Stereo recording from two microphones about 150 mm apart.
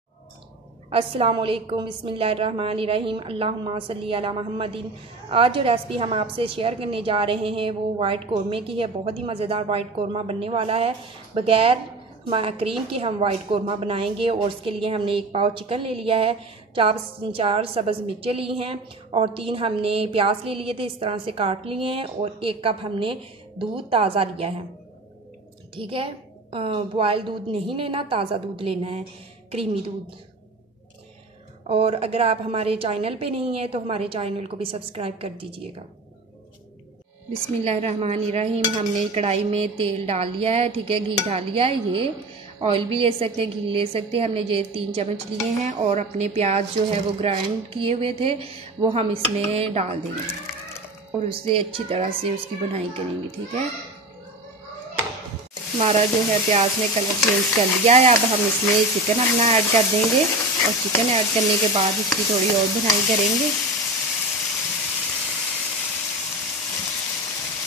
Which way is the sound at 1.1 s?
35° right (ahead or behind).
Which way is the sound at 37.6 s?
45° right (ahead or behind).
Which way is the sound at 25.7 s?
35° right (ahead or behind).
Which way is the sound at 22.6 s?
35° right (ahead or behind).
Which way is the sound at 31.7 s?
40° right (ahead or behind).